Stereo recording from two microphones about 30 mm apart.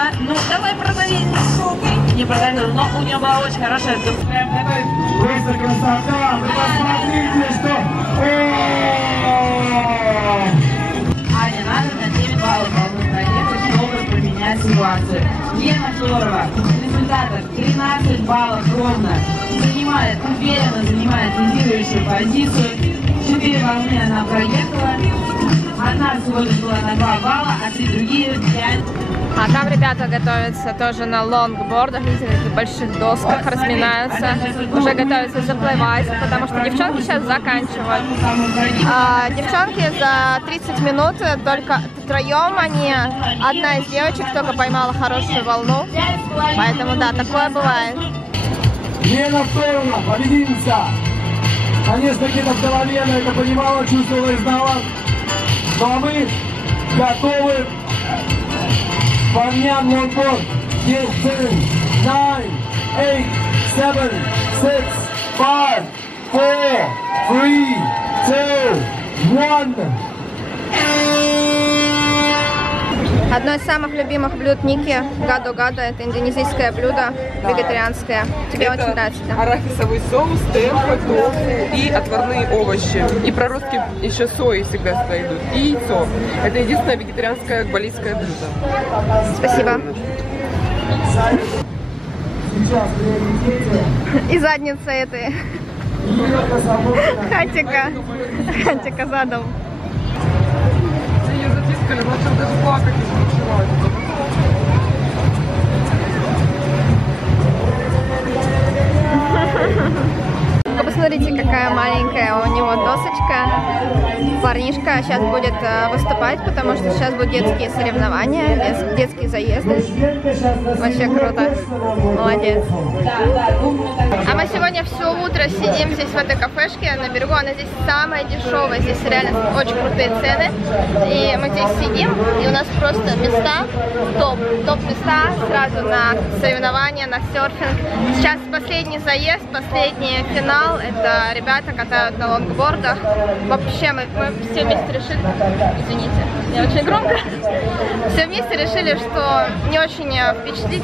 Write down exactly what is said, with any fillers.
Ну, давай продавить. Не продавил, но у нее была очень хорошая. Просто красота! Вы посмотрите, что... Аня, надо на семь баллов проехать, чтобы поменять ситуацию. Лена Флорова, результатов тринадцать баллов ровно. Занимает, уверенно занимает лидирующую позицию. Четыре волны она проехала. Одна всего лишь была на два балла, а три другие пять. А там ребята готовятся тоже на лонгбордах, видите, на таких больших досках, разминаются, уже готовятся заплывать, потому что девчонки сейчас заканчивают. А, девчонки за тридцать минут только втроем они, одна из девочек только поймала хорошую волну, поэтому да, такое бывает. Лена Флорова, победительница! Конечно, где-то в голове она это понимала, чувствовала и знала. Ну а мы готовы парням лонгборд. десять, девять, восемь, семь, шесть, пять, четыре, три, два, один. Одно из самых любимых блюд Ники, гадо-гадо, это индонезийское блюдо, да. Вегетарианское. Тебе это очень нравится, да? Арахисовый соус, темпа, тофу и отварные овощи. И проростки еще сои всегда сюда идут. И яйцо. Это единственное вегетарианское балийское блюдо. Спасибо. И задница этой Хатика. Хатика задал. Ее затискали, начал даже плакать и ночевать. Посмотрите, какая маленькая у него досочка. Парнишка сейчас будет выступать, потому что сейчас будут детские соревнования, детские заезды. Вообще круто. Молодец. А мы сегодня все утро сидим здесь в этой кафешке на берегу. Она здесь самая дешевая. Здесь реально очень крутые цены. И мы здесь сидим, и у нас просто места топ. Топ-места сразу на соревнования, на серфинг. Сейчас последний заезд, последний финал. Это ребята катают на лонгбордах. Вообще мы, мы все вместе решили, извините, я очень громко, все вместе решили, что не очень впечатлительно.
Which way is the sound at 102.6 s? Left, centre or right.
Centre.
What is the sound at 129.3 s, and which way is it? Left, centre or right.
A woman's voice, centre.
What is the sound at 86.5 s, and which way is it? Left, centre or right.
Speech, left.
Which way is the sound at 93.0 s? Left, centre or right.
Centre.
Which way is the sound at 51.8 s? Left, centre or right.
Left.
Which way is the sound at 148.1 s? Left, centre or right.
Centre.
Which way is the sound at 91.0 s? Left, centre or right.
Centre.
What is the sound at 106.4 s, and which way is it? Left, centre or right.
Music, centre.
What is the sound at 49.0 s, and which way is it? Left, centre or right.
A man's voice, left.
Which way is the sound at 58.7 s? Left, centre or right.
Left.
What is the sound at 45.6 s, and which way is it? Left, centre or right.
Speech, left.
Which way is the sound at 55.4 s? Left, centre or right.
Left.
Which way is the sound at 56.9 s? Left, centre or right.
Left.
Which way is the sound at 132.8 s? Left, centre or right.
Right.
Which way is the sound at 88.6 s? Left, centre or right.
Centre.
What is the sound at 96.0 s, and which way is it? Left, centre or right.
Speech, right.